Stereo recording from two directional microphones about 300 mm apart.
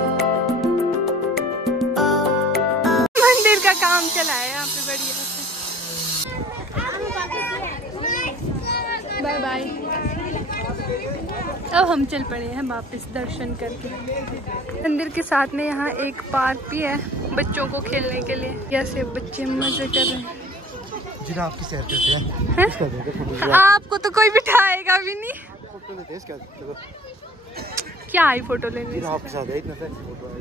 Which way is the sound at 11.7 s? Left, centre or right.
Centre.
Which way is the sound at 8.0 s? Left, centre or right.
Left.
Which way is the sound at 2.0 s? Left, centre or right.
Centre.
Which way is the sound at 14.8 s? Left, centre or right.
Centre.